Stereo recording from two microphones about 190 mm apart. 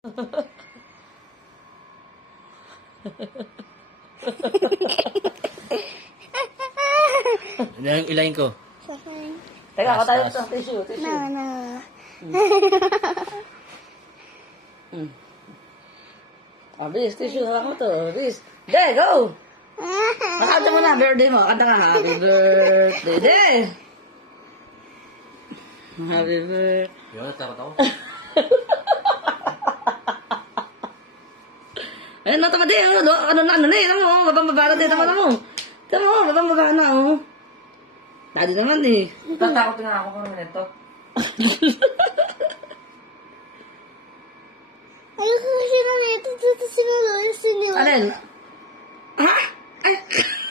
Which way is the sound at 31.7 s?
30° right (ahead or behind).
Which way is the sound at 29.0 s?
Centre (ahead or behind).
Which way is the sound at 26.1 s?
65° right (ahead or behind).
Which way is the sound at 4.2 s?
10° right (ahead or behind).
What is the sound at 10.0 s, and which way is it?
A woman's voice, 20° left (ahead or behind).